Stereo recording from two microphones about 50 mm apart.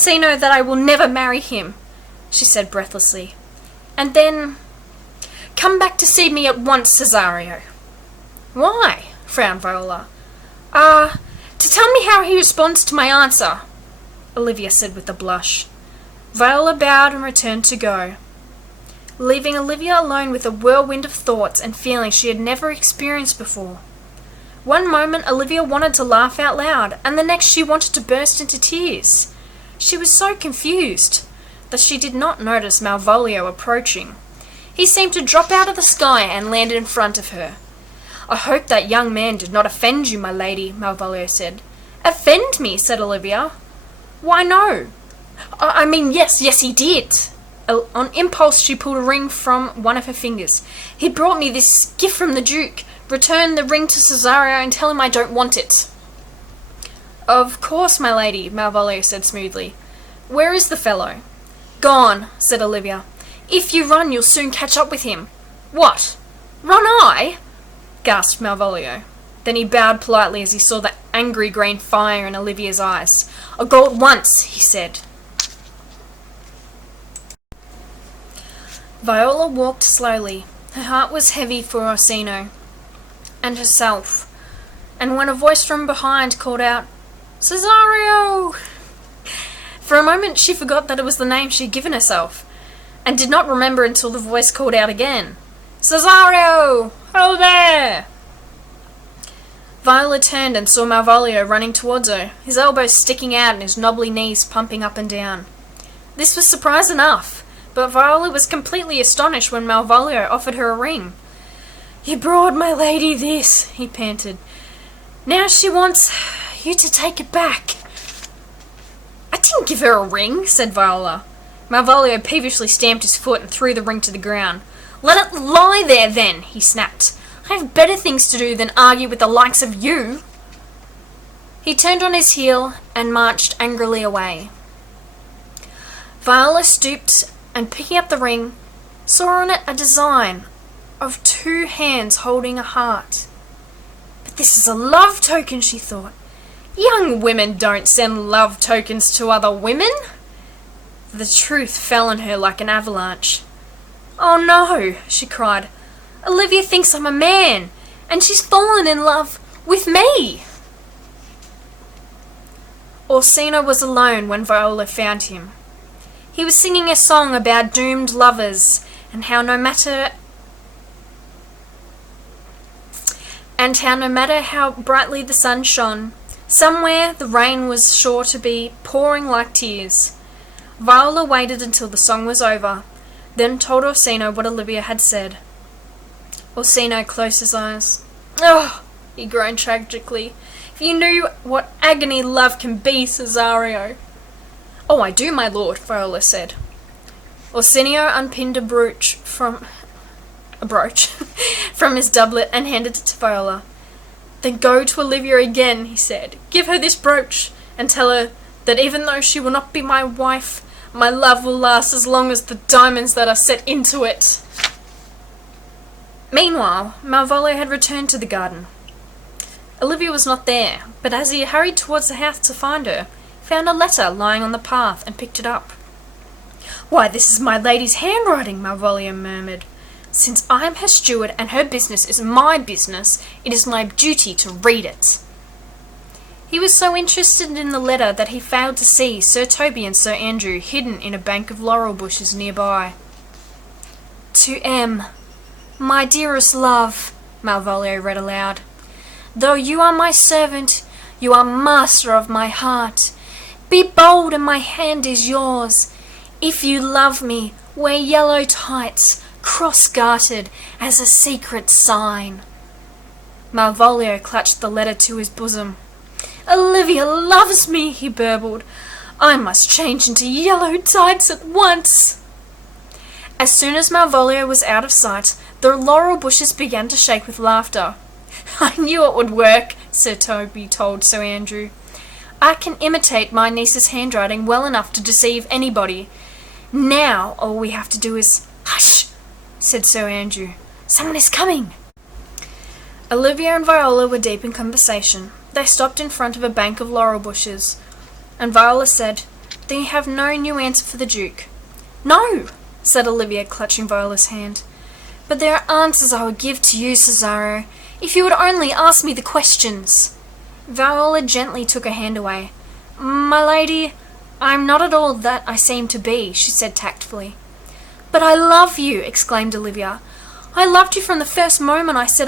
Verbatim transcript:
So you know that I will never marry him," she said breathlessly. "And then, come back to see me at once, Cesario." "Why?" frowned Viola. Ah, uh, to tell me how he responds to my answer," Olivia said with a blush. Viola bowed and returned to go, leaving Olivia alone with a whirlwind of thoughts and feelings she had never experienced before. One moment Olivia wanted to laugh out loud, and the next she wanted to burst into tears. She was so confused that she did not notice Malvolio approaching. He seemed to drop out of the sky and landed in front of her. "I hope that young man did not offend you, my lady," Malvolio said. "Offend me?" said Olivia. "Why, no. I, I mean, yes, yes, he did." On impulse, she pulled a ring from one of her fingers. "He brought me this gift from the Duke. Return the ring to Cesario and tell him I don't want it." "Of course, my lady," Malvolio said smoothly. "Where is the fellow?" "Gone," said Olivia. "If you run, you'll soon catch up with him." "What? Run I?" gasped Malvolio. Then he bowed politely as he saw the angry green fire in Olivia's eyes. "I'll go at once," he said. Viola walked slowly. Her heart was heavy for Orsino and herself, and when a voice from behind called out, "Cesario!" For a moment she forgot that it was the name she had given herself, and did not remember until the voice called out again, "Cesario! Oh there!" Viola turned and saw Malvolio running towards her, his elbows sticking out and his knobbly knees pumping up and down. This was surprise enough, but Viola was completely astonished when Malvolio offered her a ring. "You brought my lady this," he panted. "Now she wants you to take it back." "I didn't give her a ring," said Viola. Malvolio peevishly stamped his foot and threw the ring to the ground. "Let it lie there, then," he snapped. "I have better things to do than argue with the likes of you." He turned on his heel and marched angrily away. Viola stooped and, picking up the ring, saw on it a design of two hands holding a heart. "But this is a love token," she thought. "Young women don't send love tokens to other women." The truth fell on her like an avalanche. "Oh no," she cried. "Olivia thinks I'm a man, and she's fallen in love with me." Orsino was alone when Viola found him. He was singing a song about doomed lovers, and how no matter And how no matter how brightly the sun shone, somewhere the rain was sure to be pouring like tears. Viola waited until the song was over, then told Orsino what Olivia had said. Orsino closed his eyes. "Oh," he groaned tragically. "If you knew what agony love can be, Cesario." "Oh, I do, my lord," Viola said. Orsino unpinned a brooch from a brooch from his doublet and handed it to Viola. "Then go to Olivia again," he said. "Give her this brooch and tell her that even though she will not be my wife, my love will last as long as the diamonds that are set into it." Meanwhile, Malvolio had returned to the garden. Olivia was not there, but as he hurried towards the house to find her, he found a letter lying on the path and picked it up. "Why, this is my lady's handwriting," Malvolio murmured. "Since I am her steward and her business is my business, it is my duty to read it." He was so interested in the letter that he failed to see Sir Toby and Sir Andrew hidden in a bank of laurel bushes nearby. "To M, my dearest love," Malvolio read aloud. "Though you are my servant, you are master of my heart. Be bold and my hand is yours. If you love me, wear yellow tights, cross-gartered, as a secret sign." Malvolio clutched the letter to his bosom. "Olivia loves me," he burbled. "I must change into yellow tights at once." As soon as Malvolio was out of sight, the laurel bushes began to shake with laughter. "I knew it would work," Sir Toby told Sir Andrew. "I can imitate my niece's handwriting well enough to deceive anybody. Now all we have to do is—" "Hush!" said Sir Andrew. "Someone is coming." Olivia and Viola were deep in conversation. They stopped in front of a bank of laurel bushes, and Viola said, "Then you have no new answer for the Duke?" "No," said Olivia, clutching Viola's hand. "But there are answers I would give to you, Cesario, if you would only ask me the questions." Viola gently took her hand away. "My lady, I am not at all that I seem to be," she said tactfully. "But I love you," exclaimed Olivia. "I loved you from the first moment I set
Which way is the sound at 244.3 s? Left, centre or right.
Right.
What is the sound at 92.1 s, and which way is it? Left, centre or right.
A woman's voice, right.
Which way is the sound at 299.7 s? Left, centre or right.
Right.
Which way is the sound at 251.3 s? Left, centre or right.
Centre.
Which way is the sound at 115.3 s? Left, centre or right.
Right.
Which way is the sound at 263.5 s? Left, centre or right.
Right.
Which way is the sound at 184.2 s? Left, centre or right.
Right.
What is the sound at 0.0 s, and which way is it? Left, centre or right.
A woman's voice, centre.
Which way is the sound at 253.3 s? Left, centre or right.
Right.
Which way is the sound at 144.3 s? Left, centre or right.
Right.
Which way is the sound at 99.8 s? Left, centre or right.
Right.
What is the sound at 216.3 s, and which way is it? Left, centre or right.
A woman's voice, right.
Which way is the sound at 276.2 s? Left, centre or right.
Right.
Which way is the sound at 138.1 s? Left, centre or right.
Right.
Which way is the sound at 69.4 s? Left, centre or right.
Right.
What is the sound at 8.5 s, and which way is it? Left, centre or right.
A woman's voice, right.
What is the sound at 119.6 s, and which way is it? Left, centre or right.
A woman's voice, right.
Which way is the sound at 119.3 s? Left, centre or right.
Right.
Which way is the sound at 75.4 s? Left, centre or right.
Centre.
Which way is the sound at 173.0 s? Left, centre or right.
Right.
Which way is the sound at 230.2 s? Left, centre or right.
Right.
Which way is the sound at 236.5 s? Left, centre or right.
Right.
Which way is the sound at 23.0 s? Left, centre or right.
Right.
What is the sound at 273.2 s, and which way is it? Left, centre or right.
Speech, right.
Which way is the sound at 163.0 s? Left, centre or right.
Right.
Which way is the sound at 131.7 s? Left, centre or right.
Right.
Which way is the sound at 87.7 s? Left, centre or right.
Centre.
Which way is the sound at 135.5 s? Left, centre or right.
Right.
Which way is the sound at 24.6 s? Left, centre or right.
Right.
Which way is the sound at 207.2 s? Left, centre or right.
Right.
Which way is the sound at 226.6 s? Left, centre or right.
Right.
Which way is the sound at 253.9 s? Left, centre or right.
Right.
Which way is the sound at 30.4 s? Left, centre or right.
Right.